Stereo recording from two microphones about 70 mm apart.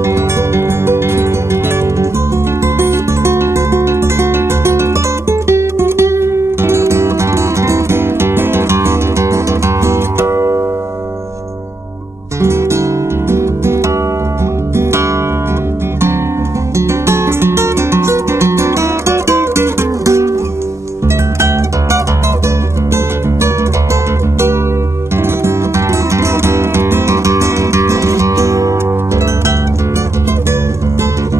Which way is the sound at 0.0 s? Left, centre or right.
Right.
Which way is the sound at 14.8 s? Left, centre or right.
Right.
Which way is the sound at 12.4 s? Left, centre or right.
Right.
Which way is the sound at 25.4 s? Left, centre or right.
Right.